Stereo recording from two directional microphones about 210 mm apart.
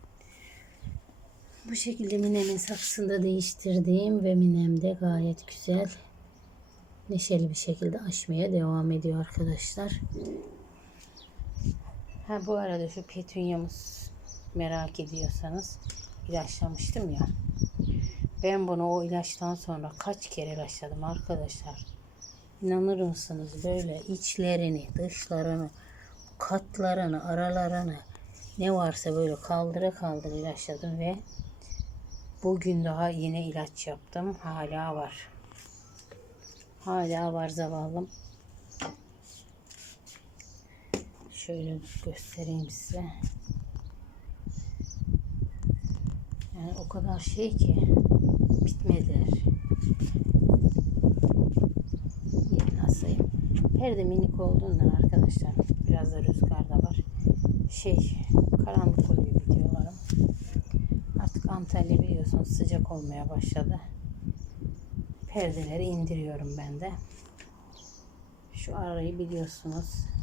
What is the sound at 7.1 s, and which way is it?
Speech, 15° right (ahead or behind).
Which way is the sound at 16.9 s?
15° right (ahead or behind).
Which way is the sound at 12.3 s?
Centre (ahead or behind).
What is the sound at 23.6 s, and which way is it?
A woman's voice, 15° right (ahead or behind).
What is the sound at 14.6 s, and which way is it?
Speech, 10° right (ahead or behind).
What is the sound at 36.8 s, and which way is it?
A woman's voice, 10° right (ahead or behind).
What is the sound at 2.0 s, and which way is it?
Speech, 15° right (ahead or behind).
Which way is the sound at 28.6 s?
15° right (ahead or behind).